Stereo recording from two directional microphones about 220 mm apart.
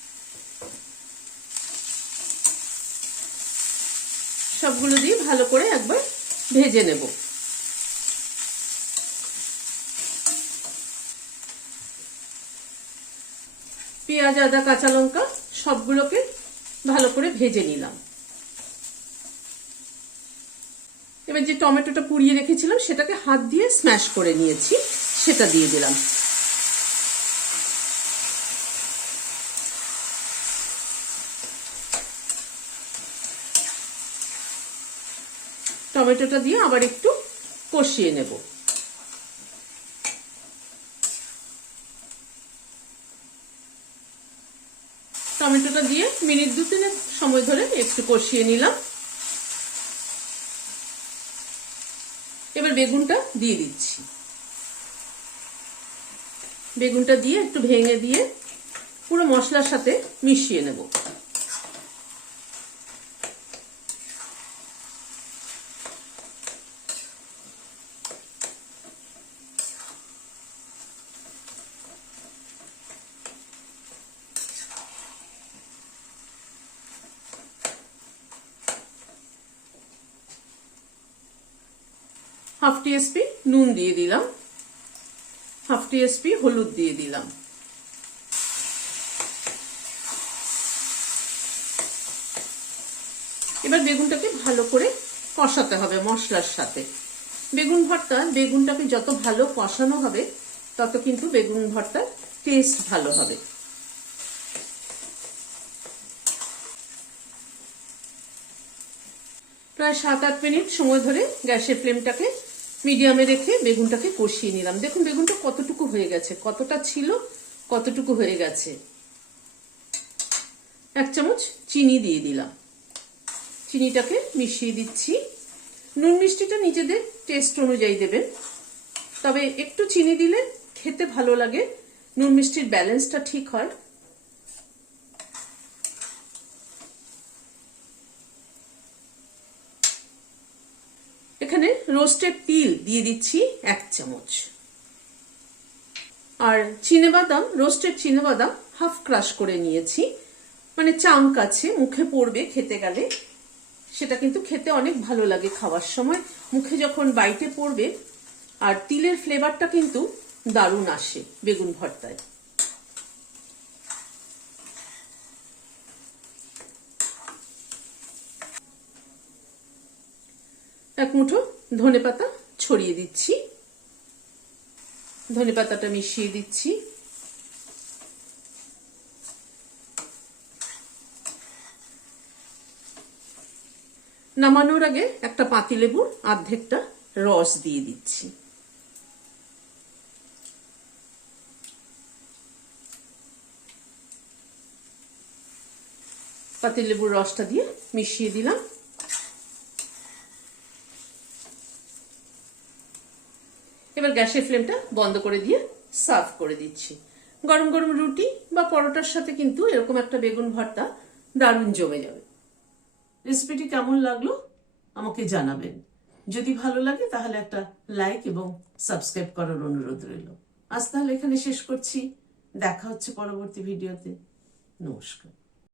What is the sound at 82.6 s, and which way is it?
Speech, 50° right (ahead or behind).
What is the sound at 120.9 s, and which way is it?
Speech, 50° right (ahead or behind).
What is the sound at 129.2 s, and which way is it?
Speech, 45° right (ahead or behind).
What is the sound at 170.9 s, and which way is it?
Speech, 50° right (ahead or behind).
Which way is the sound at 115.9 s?
45° right (ahead or behind).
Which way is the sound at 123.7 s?
45° right (ahead or behind).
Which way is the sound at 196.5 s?
45° right (ahead or behind).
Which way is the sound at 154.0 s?
45° right (ahead or behind).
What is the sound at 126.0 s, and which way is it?
Speech, 45° right (ahead or behind).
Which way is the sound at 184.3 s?
50° right (ahead or behind).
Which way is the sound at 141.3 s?
50° right (ahead or behind).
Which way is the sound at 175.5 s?
45° right (ahead or behind).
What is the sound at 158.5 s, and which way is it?
Speech, 45° right (ahead or behind).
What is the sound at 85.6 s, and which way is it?
Speech, 50° right (ahead or behind).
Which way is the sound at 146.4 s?
50° right (ahead or behind).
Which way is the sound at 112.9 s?
45° right (ahead or behind).